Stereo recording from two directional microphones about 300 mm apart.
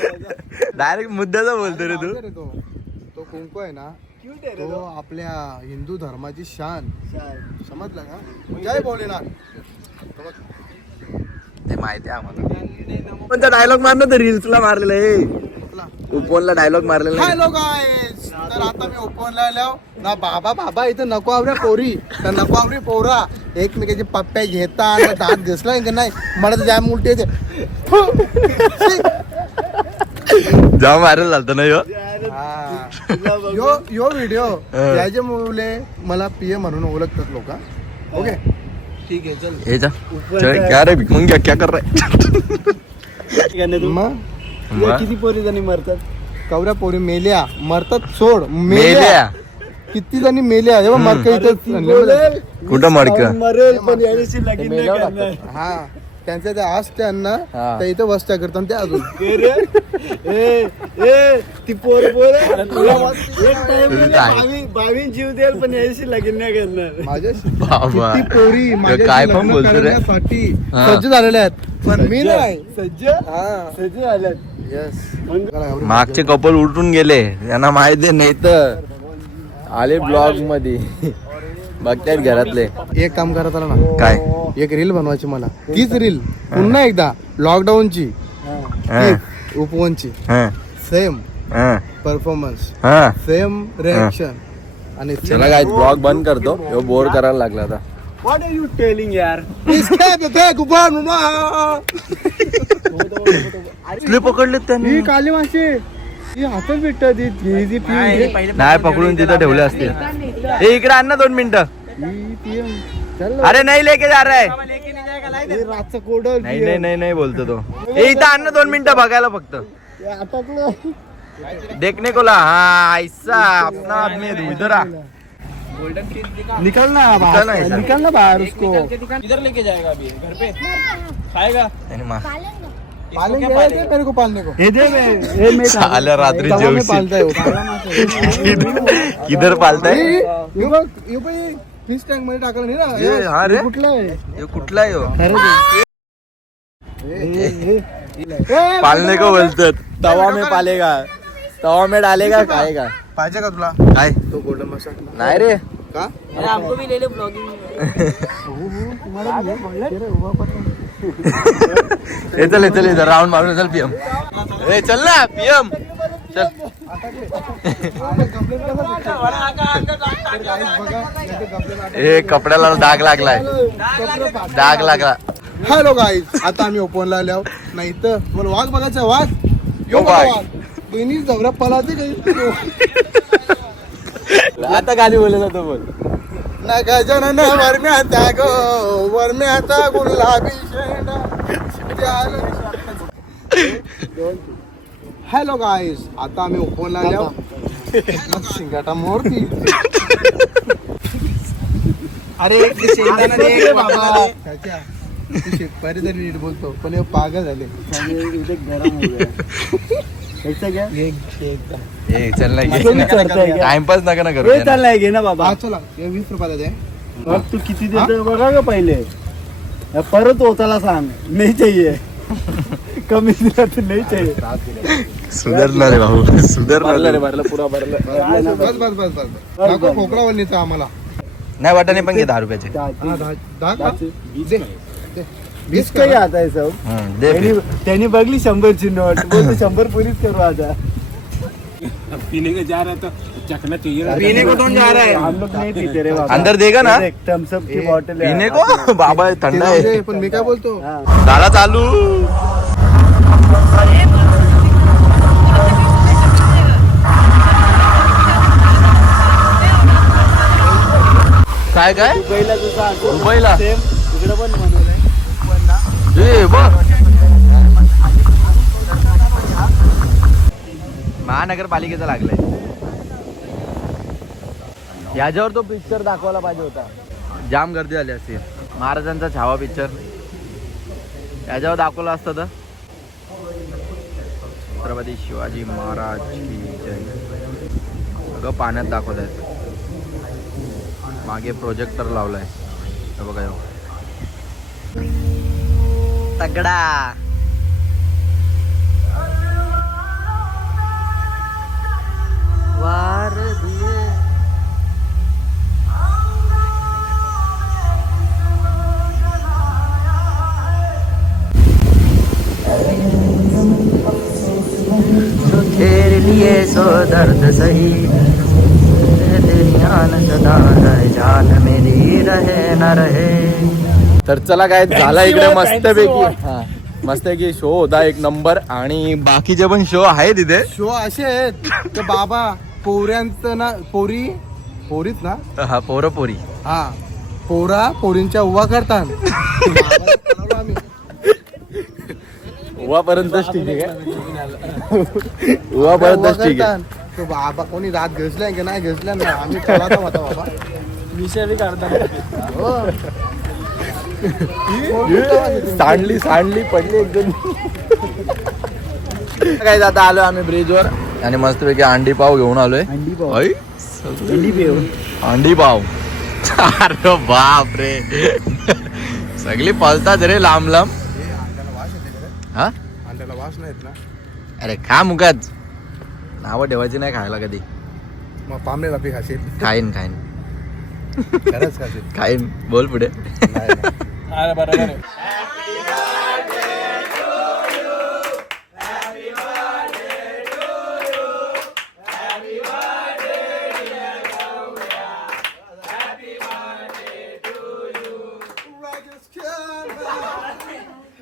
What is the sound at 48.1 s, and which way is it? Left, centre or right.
Speech, centre.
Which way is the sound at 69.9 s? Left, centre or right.
Left.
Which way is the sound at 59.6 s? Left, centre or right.
Centre.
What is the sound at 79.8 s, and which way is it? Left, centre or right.
Speech, centre.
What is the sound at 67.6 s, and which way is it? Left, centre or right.
Speech, centre.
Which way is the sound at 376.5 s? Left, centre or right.
Centre.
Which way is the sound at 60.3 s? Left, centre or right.
Right.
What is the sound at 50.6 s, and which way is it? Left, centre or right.
A man's voice, centre.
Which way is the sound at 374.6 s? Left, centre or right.
Centre.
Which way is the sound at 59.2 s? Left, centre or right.
Right.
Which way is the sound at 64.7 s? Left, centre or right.
Right.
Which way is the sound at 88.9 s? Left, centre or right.
Centre.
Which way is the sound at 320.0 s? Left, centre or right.
Centre.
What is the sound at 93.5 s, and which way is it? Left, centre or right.
Speech, right.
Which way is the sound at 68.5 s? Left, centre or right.
Left.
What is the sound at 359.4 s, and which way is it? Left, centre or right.
Speech, centre.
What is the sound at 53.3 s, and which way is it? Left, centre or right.
A man's voice, centre.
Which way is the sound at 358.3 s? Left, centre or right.
Centre.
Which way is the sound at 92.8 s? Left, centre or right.
Centre.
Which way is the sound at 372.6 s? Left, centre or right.
Centre.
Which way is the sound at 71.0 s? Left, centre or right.
Centre.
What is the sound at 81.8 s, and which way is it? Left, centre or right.
Speech, centre.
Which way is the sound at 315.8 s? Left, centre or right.
Centre.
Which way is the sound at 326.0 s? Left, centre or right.
Centre.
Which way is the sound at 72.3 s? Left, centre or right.
Right.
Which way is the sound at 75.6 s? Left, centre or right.
Centre.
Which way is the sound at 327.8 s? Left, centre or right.
Centre.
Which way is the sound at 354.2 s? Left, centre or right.
Centre.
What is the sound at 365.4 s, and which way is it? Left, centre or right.
Speech, centre.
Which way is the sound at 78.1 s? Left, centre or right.
Right.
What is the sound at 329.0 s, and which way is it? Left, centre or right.
Speech, centre.